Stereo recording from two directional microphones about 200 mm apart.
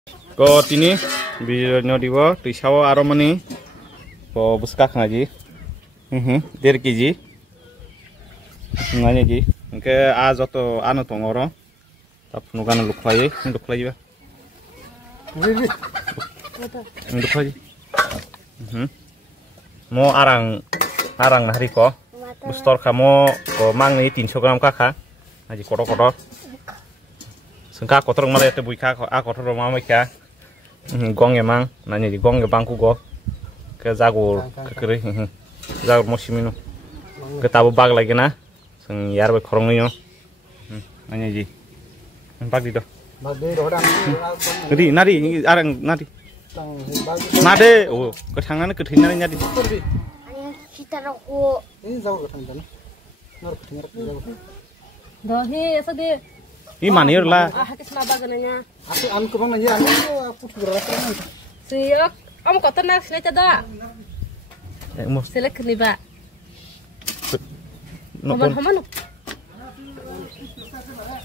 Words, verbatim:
Ko tini video dibo tisawo aro mani po buska khaji mhm der kg ngani ji ke a joto ano tongoro tapnu gan lukhai lukhai ba lukhai mhm mo arang arang nahri ko bustor kamo ko mangni tiga ratus gram kha aji koto koto sengka kotor male te buika a kotor ma mekya gong emang nanya di gong bangku go ke zagur kekeri zagur mosimino ke tabu bag lagi na seng yar be khorong nyo nanya ji bag di do bag de do dang di nari arang nari nade oh ke thangane ke thina nya di kita ko ini zagur thang dan nor ke thina do he asa de ini manir lah. Ah, hati selaba gananya. Aku an ke bang nanya, aku berapa kan? Siap, kamu kotor nak selesai dah. Eh, mau. Selesai ni ba. Nomor mana?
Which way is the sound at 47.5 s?
Centre (ahead or behind).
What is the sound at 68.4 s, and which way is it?
Speech, 55° left (ahead or behind).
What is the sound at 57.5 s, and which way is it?
Speech, 60° left (ahead or behind).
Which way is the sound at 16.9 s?
50° right (ahead or behind).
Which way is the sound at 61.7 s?
45° left (ahead or behind).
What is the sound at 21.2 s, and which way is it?
Speech, 15° left (ahead or behind).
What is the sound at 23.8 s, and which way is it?
Speech, 15° left (ahead or behind).